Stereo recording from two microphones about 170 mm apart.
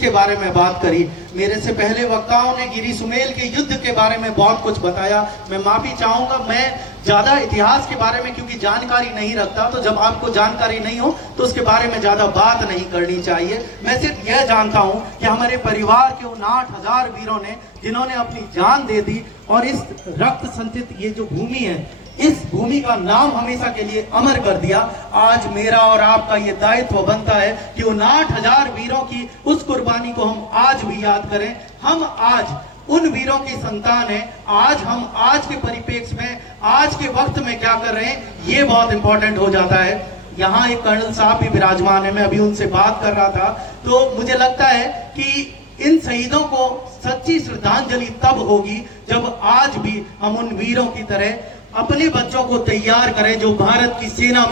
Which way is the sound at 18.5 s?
65° left (ahead or behind).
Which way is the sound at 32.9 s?
90° left.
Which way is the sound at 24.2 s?
70° left (ahead or behind).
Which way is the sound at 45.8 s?
75° left (ahead or behind).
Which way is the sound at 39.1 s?
65° left (ahead or behind).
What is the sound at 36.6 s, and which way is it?
A man's voice, 85° left.